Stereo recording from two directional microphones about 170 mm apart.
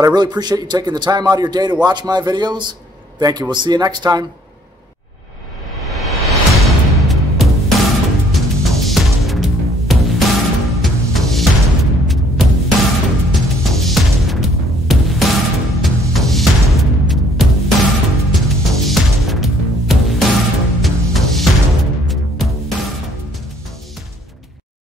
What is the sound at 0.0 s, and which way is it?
A man's voice, 25° right (ahead or behind).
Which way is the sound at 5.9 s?
Centre (ahead or behind).